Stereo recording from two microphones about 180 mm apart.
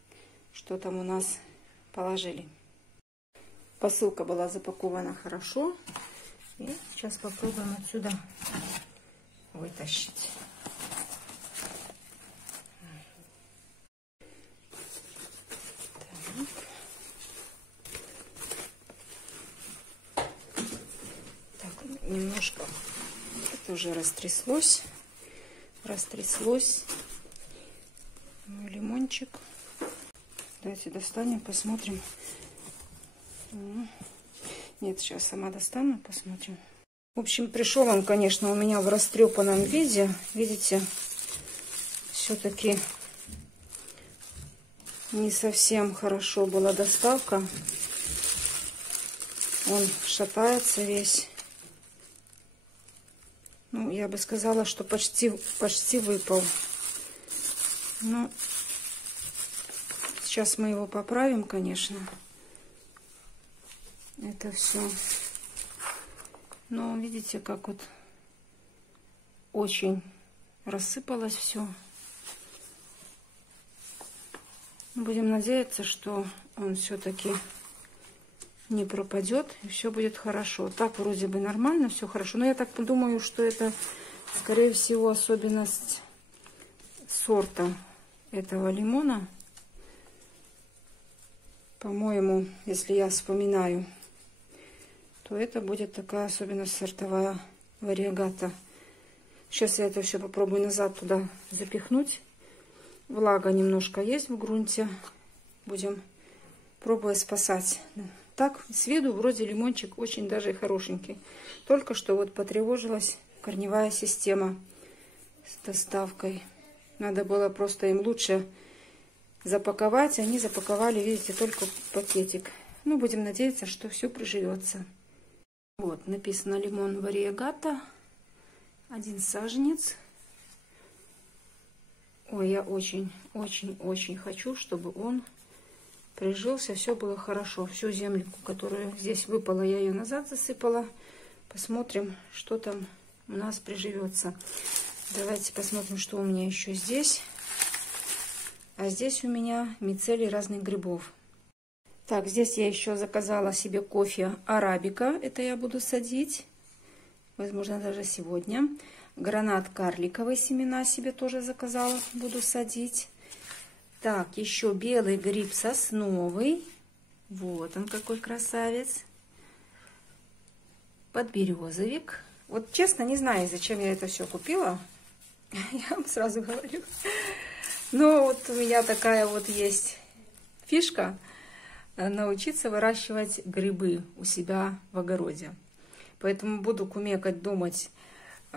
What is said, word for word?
что там у нас положили. Посылка была запакована хорошо. И сейчас попробуем отсюда вытащить. Так, немножко это уже растряслось. Растряслось. Ну, лимончик. Давайте достанем, посмотрим. Нет, сейчас сама достану, посмотрим. В общем, пришел он, конечно, у меня в растрепанном виде. Видите, все-таки не совсем хорошо была доставка. Он шатается весь. Ну, я бы сказала, что почти, почти выпал. Ну, сейчас мы его поправим, конечно. Это все. Но видите, как вот очень рассыпалось все. Будем надеяться, что он все-таки не пропадет и все будет хорошо. Так вроде бы нормально, все хорошо. Но я так думаю, что это, скорее всего, особенность сорта этого лимона. По-моему, если я вспоминаю, то это будет такая особенность сортовая вариегата. Сейчас я это все попробую назад туда запихнуть. Влага немножко есть в грунте. Будем пробовать спасать. Так, с виду вроде лимончик очень даже и хорошенький. Только что вот потревожилась корневая система с доставкой. Надо было просто им лучше запаковать. Они запаковали, видите, только пакетик. Ну, будем надеяться, что все приживется. Вот, написано лимон вариегата. Один саженец. Ой, я очень, очень, очень хочу, чтобы он прижился, все было хорошо. Всю землю, которая здесь выпала, я ее назад засыпала. Посмотрим, что там у нас приживется. Давайте посмотрим, что у меня еще здесь. А здесь у меня мицелий разных грибов. Так, здесь я еще заказала себе кофе арабика. Это я буду садить. Возможно, даже сегодня. Гранат карликовые семена себе тоже заказала. Буду садить. Так, еще белый гриб сосновый. Вот он какой красавец. Подберезовик. Вот честно, не знаю, зачем я это все купила. Я вам сразу говорю. Но вот у меня такая вот есть фишка. Научиться выращивать грибы у себя в огороде. Поэтому буду кумекать, думать,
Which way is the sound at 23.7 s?
Centre (ahead or behind).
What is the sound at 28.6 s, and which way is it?
Speech, centre (ahead or behind).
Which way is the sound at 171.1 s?
5° left (ahead or behind).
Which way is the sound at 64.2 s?
15° right (ahead or behind).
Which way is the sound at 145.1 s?
Centre (ahead or behind).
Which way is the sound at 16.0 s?
Centre (ahead or behind).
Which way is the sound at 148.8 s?
Centre (ahead or behind).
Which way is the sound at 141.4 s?
Centre (ahead or behind).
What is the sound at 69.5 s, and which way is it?
Speech, 10° left (ahead or behind).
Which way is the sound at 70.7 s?
Centre (ahead or behind).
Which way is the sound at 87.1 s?
10° left (ahead or behind).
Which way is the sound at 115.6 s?
Centre (ahead or behind).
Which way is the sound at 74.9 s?
10° left (ahead or behind).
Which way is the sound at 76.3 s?
10° right (ahead or behind).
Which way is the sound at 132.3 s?
10° left (ahead or behind).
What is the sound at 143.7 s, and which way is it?
Speech, 10° right (ahead or behind).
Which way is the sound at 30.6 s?
5° left (ahead or behind).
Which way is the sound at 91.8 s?
5° left (ahead or behind).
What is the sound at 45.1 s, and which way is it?
Speech, centre (ahead or behind).